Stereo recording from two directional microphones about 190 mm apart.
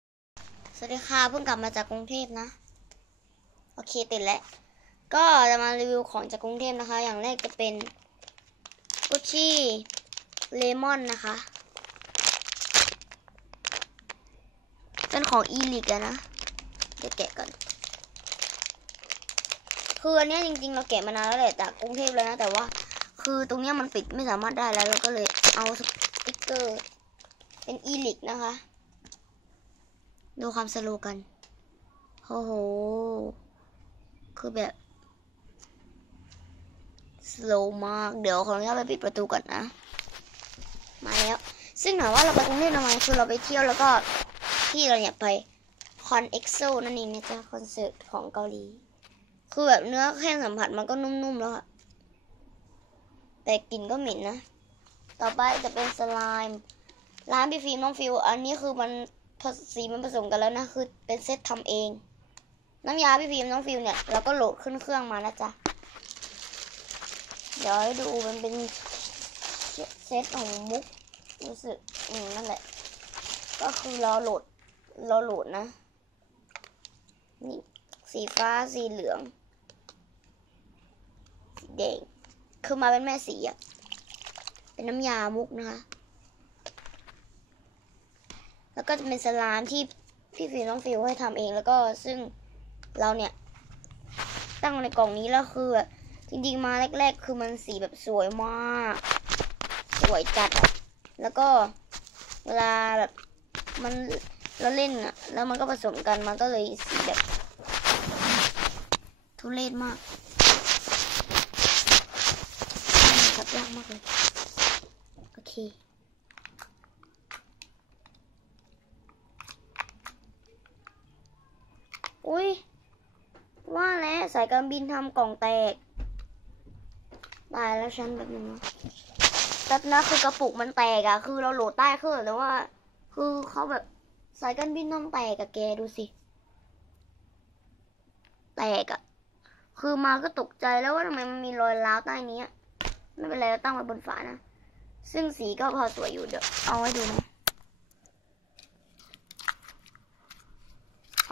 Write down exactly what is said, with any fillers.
สวัสดีค่ะเพิ่งกลับมาจากกรุงเทพนะโอเคติดแล้วก็จะมารีวิวของจากกรุงเทพนะคะอย่างแรกจะเป็นกุชชี่เลมอนนะคะเป็นของอีลิกอะนะเดี๋ยวแกะก่อนคืออันนี้จริงๆเราแกะมานานแล้วแหละจากกรุงเทพเลยนะแต่ว่าคือตรงนี้มันปิดไม่สามารถได้แล้วเราก็เลยเอาสติ๊กเกอร์เป็นอีลิกนะคะดูความสโลกันโอ้โหคือแบบสโลมากเดี๋ยวขออนุญาตไปปิดประตูก่อนนะมาแล้วซึ่งถามว่าเราไปกรุงเทพทำไมคือเราไปเที่ยวแล้วก็ที่เราเนี่ยไปคอนเอ็กโซนั่นเองนะจ๊ะคอนเสิร์ตของเกาหลีคือแบบเนื้อแค่สัมผัสมันก็นุ่มๆแล้วอะแต่กลิ่นก็เหม็นนะต่อไปจะเป็นสไลม์ร้านพี่ฟิล์มน้องฟิวอันนี้คือมันสีมันผสมกันแล้วนะคือเป็นเซตทำเองน้ำยาพี่ฟิล์มน้องฟิวเนี่ยเราก็โหลดขึ้นเครื่องมานะจ๊ะเดี๋ยวให้ดูมันเป็นเซตของมุกรู้สึกอืมนั่นแหละก็คือเราโหลดเราโหลดนะนี่สีฟ้าสีเหลืองสีแดงคือมาเป็นแม่สีอ่ะเป็นน้ำยามุกนะคะแล้วก็จะเป็นสไลม์ที่พี่ฟิวน้องฟิวให้ทำเองแล้วก็ซึ่งเราเนี่ยตั้งในกล่องนี้แล้วคือจริงๆมาแรกๆคือมันสีแบบสวยมากสวยจัดอ่ะแล้วก็เวลาแบบมันเราเล่นอ่ะแล้วมันก็ผสมกันมันก็เลยสีแบบทุเรศมากจับยากมากเลยโอเคอุ้ยว่าแล้วสายการบินทำกล่องแตกตายแล้วฉันแบบนี้แต่นะคือกระปุกมันแตกอะคือเราโหลดใต้เครื่องแต่ว่าคือเขาแบบสายการบินทำแตกอะแกดูสิแตกอะคือมาก็ตกใจแล้วว่าทำไมมันมีรอยร้าวใต้นี้ไม่เป็นไรเราตั้งไว้บนฝานะซึ่งสีก็พอสวยอยู่เดี๋ยวเอาไว้ดูนะ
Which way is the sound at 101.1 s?
5° right (ahead or behind).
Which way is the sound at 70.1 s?
10° right (ahead or behind).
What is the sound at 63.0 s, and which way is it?
A woman's voice, 10° right (ahead or behind).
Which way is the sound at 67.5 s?
5° right (ahead or behind).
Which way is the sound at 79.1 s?
10° right (ahead or behind).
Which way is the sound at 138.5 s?
Centre (ahead or behind).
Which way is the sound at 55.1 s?
25° right (ahead or behind).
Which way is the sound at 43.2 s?
5° left (ahead or behind).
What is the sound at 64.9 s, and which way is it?
Speech, 5° right (ahead or behind).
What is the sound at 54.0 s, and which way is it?
A woman's voice, 10° right (ahead or behind).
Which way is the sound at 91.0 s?
10° right (ahead or behind).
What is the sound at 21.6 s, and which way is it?
Speech, 20° right (ahead or behind).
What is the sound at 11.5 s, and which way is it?
Crumpling, 15° right (ahead or behind).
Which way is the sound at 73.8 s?
20° right (ahead or behind).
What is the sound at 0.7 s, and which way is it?
A child's voice, 10° right (ahead or behind).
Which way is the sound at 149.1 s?
20° left (ahead or behind).